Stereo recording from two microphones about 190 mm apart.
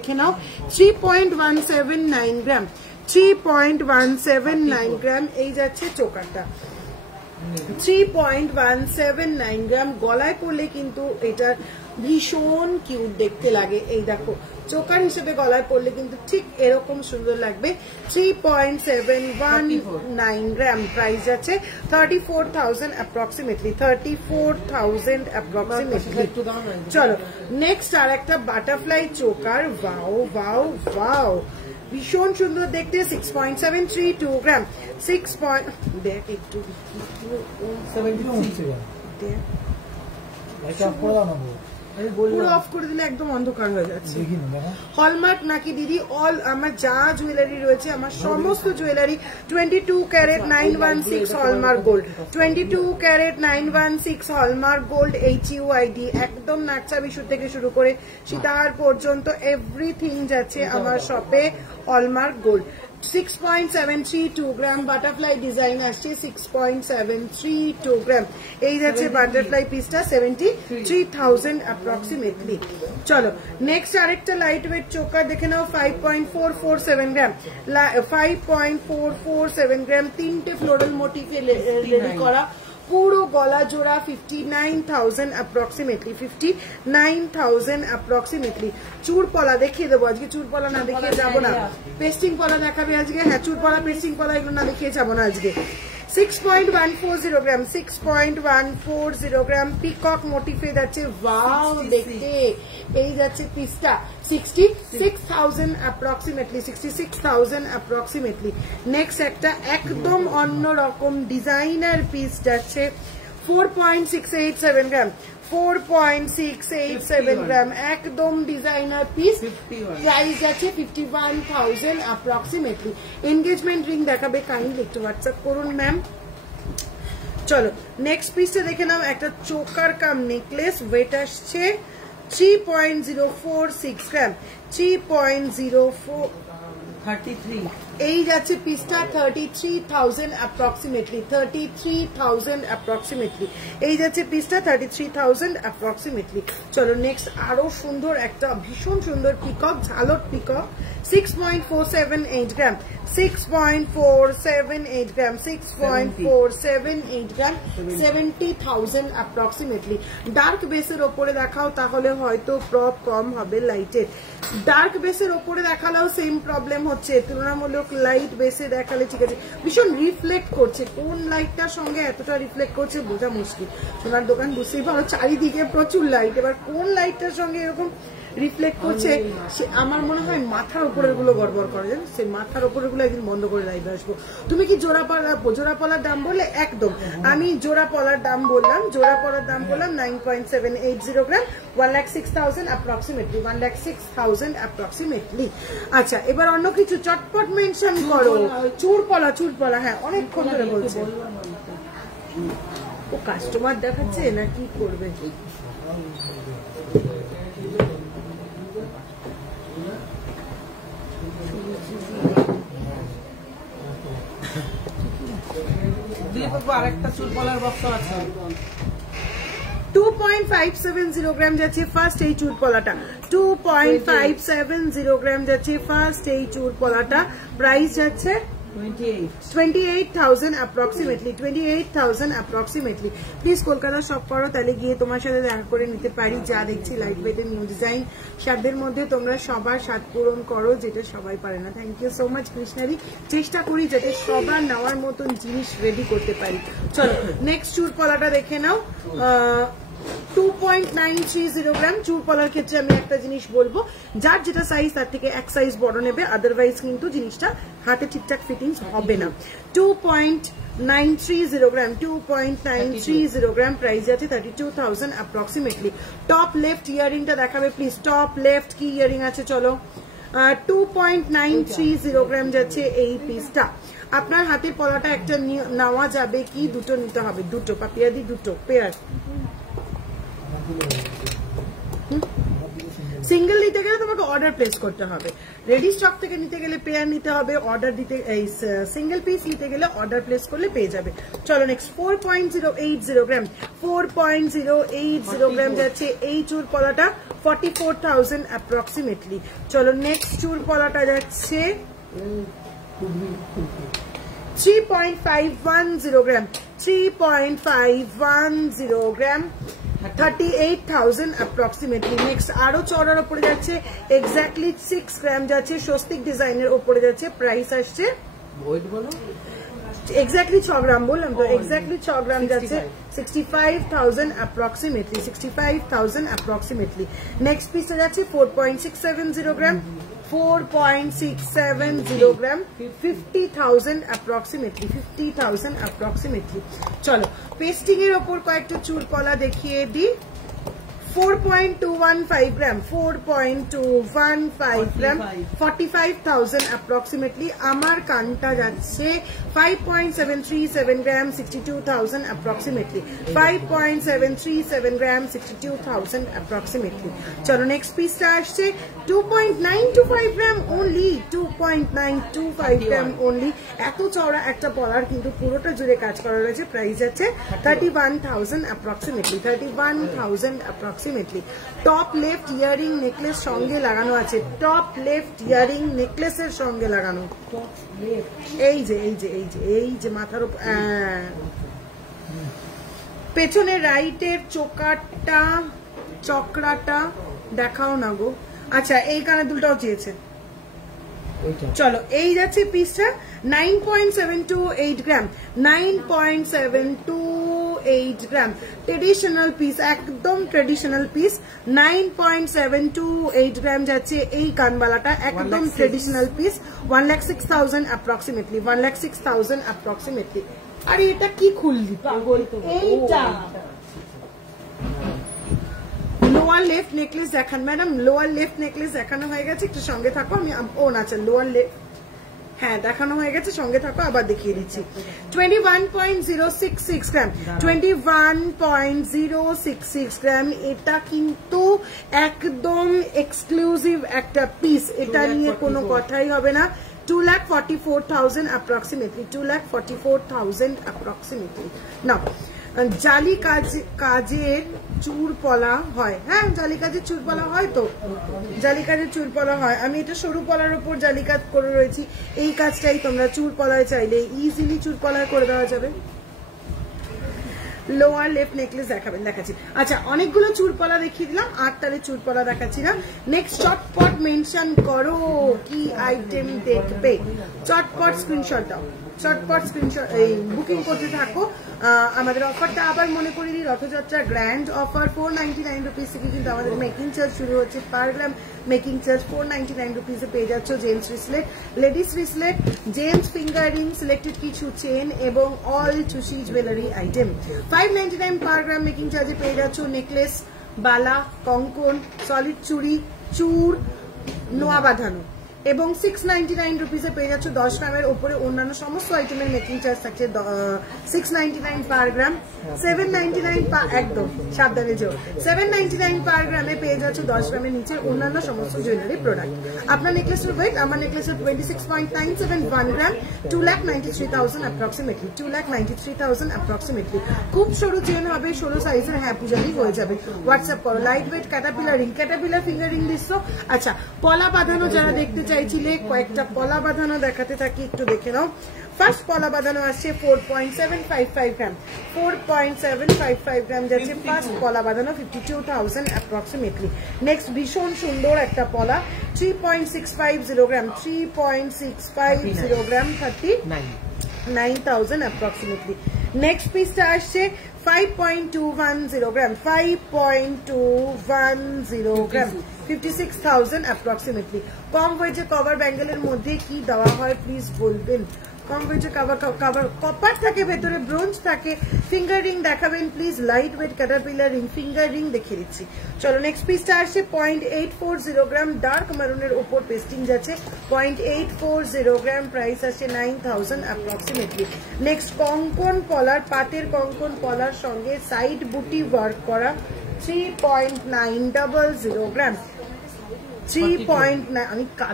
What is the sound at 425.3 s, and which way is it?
A woman's voice, 20° left (ahead or behind).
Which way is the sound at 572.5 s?
15° left (ahead or behind).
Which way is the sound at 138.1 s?
20° left (ahead or behind).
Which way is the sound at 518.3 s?
20° left (ahead or behind).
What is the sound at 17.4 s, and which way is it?
A woman's voice, 20° left (ahead or behind).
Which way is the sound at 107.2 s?
20° left (ahead or behind).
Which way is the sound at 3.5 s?
10° left (ahead or behind).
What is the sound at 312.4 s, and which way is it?
A woman's voice, 15° left (ahead or behind).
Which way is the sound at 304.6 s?
15° left (ahead or behind).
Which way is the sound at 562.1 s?
15° left (ahead or behind).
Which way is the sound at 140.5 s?
25° left (ahead or behind).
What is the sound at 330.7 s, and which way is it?
A woman's voice, 15° left (ahead or behind).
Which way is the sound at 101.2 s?
30° left (ahead or behind).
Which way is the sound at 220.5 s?
20° left (ahead or behind).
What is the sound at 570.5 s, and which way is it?
A woman's voice, 15° left (ahead or behind).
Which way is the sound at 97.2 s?
10° left (ahead or behind).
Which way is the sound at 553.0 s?
15° left (ahead or behind).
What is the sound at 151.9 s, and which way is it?
A woman's voice, 10° left (ahead or behind).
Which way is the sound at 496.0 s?
20° left (ahead or behind).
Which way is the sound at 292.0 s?
15° left (ahead or behind).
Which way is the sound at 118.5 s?
25° left (ahead or behind).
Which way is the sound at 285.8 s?
20° left (ahead or behind).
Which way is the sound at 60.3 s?
10° left (ahead or behind).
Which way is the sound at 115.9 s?
10° left (ahead or behind).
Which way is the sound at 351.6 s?
15° left (ahead or behind).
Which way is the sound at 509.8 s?
20° left (ahead or behind).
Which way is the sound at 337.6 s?
20° left (ahead or behind).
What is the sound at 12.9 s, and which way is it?
A woman's voice, 30° left (ahead or behind).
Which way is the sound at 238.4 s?
20° left (ahead or behind).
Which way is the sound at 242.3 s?
15° left (ahead or behind).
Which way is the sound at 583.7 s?
15° left (ahead or behind).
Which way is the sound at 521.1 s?
20° left (ahead or behind).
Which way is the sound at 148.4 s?
20° left (ahead or behind).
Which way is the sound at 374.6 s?
15° left (ahead or behind).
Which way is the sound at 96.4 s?
20° left (ahead or behind).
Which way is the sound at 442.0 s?
20° left (ahead or behind).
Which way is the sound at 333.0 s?
15° left (ahead or behind).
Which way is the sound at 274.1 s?
20° left (ahead or behind).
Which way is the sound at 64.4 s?
25° left (ahead or behind).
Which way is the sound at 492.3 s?
15° left (ahead or behind).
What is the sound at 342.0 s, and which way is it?
A woman's voice, 15° left (ahead or behind).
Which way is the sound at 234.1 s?
15° left (ahead or behind).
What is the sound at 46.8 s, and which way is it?
A woman's voice, 20° left (ahead or behind).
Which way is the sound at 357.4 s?
15° left (ahead or behind).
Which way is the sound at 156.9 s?
25° left (ahead or behind).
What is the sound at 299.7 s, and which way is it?
Speech, 15° left (ahead or behind).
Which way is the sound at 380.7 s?
65° right (ahead or behind).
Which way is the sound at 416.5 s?
20° left (ahead or behind).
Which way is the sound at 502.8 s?
10° left (ahead or behind).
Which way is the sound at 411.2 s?
20° left (ahead or behind).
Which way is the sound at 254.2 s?
15° left (ahead or behind).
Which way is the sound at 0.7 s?
20° left (ahead or behind).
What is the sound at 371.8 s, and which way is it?
A woman's voice, 15° left (ahead or behind).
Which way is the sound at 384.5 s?
20° left (ahead or behind).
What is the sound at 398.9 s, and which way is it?
A woman's voice, 20° left (ahead or behind).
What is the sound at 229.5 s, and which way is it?
A woman's voice, 15° left (ahead or behind).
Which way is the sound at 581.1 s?
15° left (ahead or behind).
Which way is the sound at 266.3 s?
20° left (ahead or behind).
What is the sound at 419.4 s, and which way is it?
A woman's voice, 20° left (ahead or behind).